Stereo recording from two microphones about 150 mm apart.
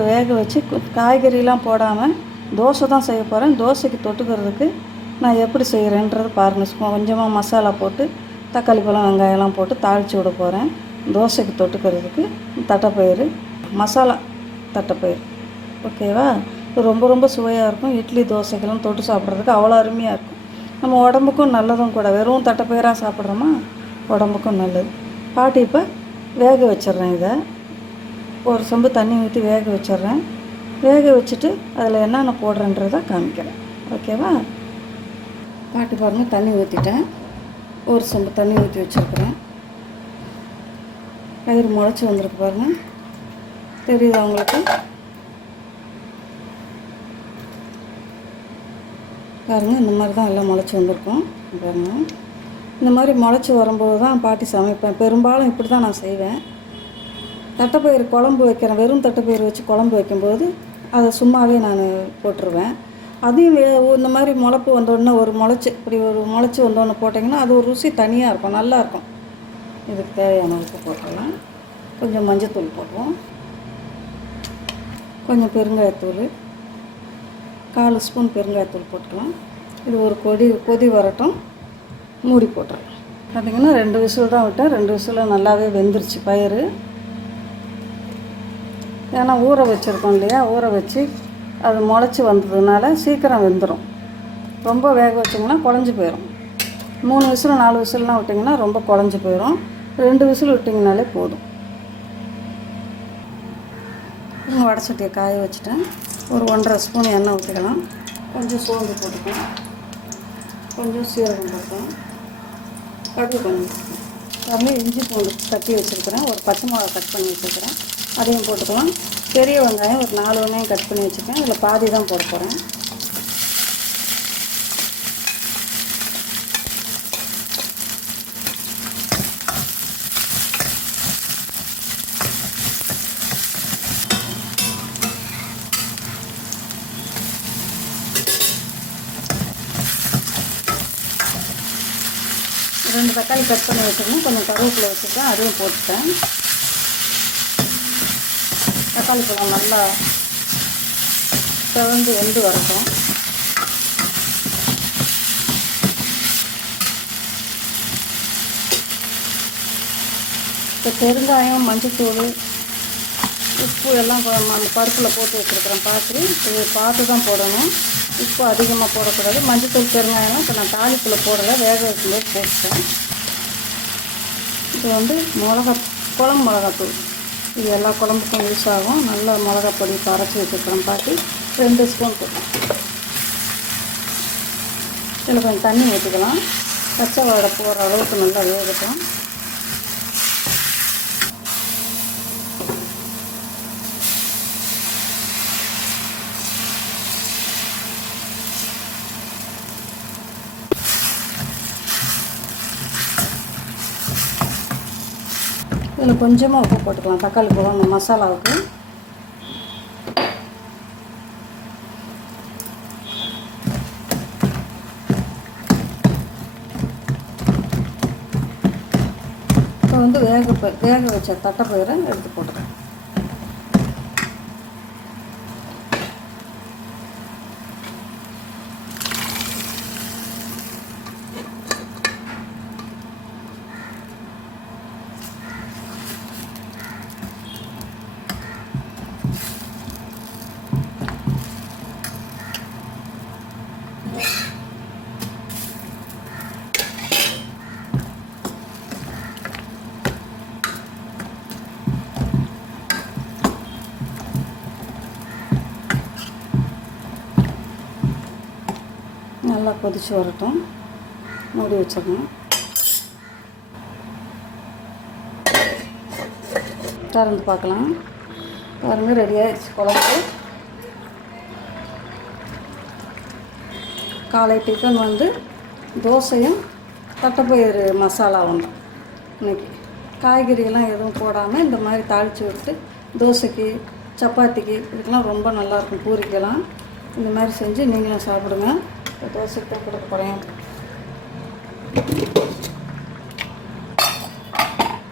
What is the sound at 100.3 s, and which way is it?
A woman's voice, 30° right (ahead or behind).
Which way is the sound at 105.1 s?
65° left (ahead or behind).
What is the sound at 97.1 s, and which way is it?
A woman's voice, 20° right (ahead or behind).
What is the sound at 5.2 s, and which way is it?
A woman's voice, centre (ahead or behind).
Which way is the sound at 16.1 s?
Centre (ahead or behind).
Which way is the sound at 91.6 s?
20° right (ahead or behind).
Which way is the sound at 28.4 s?
10° right (ahead or behind).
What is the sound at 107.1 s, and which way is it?
Speech, 60° left (ahead or behind).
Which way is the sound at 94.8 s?
25° right (ahead or behind).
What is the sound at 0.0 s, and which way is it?
A woman's voice, centre (ahead or behind).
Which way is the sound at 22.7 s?
Centre (ahead or behind).